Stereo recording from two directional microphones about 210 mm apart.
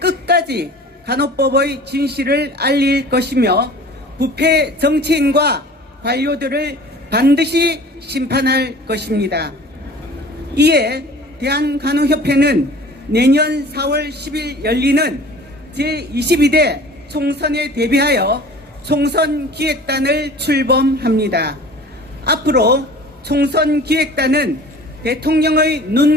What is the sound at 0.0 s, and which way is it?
A man's voice, 50° right (ahead or behind).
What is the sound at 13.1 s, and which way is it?
Speech, 50° right (ahead or behind).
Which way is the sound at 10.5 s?
50° right (ahead or behind).